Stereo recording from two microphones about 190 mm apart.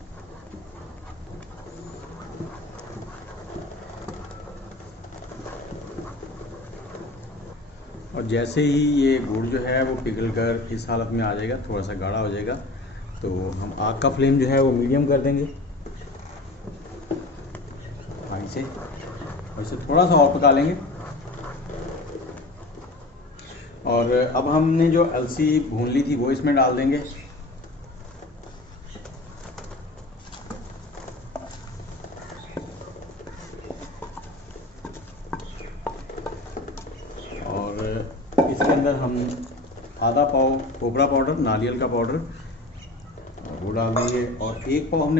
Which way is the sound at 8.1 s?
70° left (ahead or behind).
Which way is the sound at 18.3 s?
60° left (ahead or behind).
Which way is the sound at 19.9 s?
60° left (ahead or behind).